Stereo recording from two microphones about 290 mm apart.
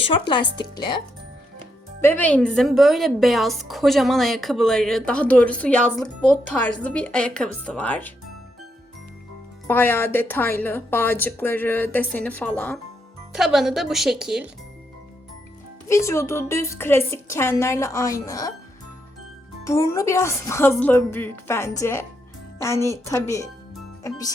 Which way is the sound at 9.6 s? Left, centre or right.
Centre.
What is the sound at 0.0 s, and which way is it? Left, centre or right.
A woman's voice, centre.